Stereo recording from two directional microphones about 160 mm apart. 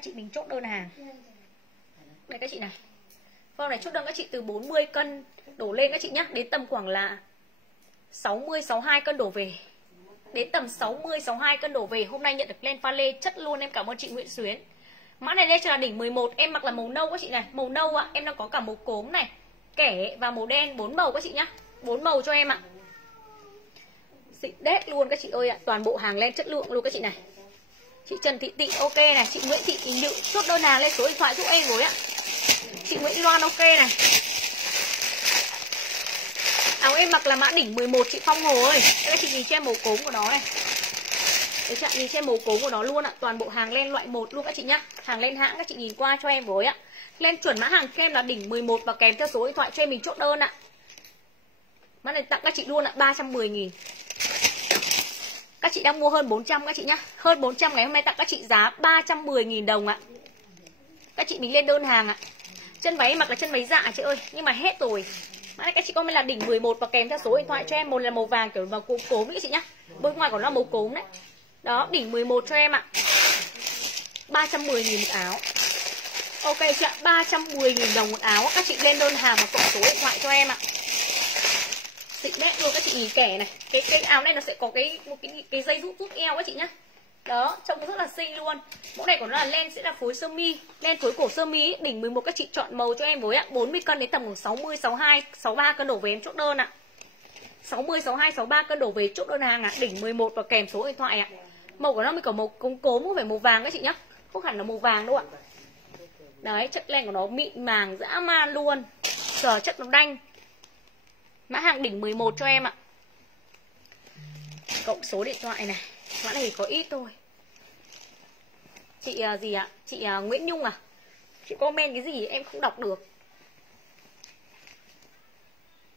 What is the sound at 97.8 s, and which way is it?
A woman's voice, 20° left (ahead or behind).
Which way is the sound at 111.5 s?
10° left (ahead or behind).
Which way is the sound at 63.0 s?
15° left (ahead or behind).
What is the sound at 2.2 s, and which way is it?
A woman's voice, 10° left (ahead or behind).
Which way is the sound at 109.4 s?
15° left (ahead or behind).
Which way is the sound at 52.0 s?
15° left (ahead or behind).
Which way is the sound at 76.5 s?
15° left (ahead or behind).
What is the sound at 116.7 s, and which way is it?
A woman's voice, 15° left (ahead or behind).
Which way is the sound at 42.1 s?
15° left (ahead or behind).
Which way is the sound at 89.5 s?
15° left (ahead or behind).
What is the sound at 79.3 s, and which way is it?
A woman's voice, centre (ahead or behind).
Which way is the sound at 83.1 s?
20° left (ahead or behind).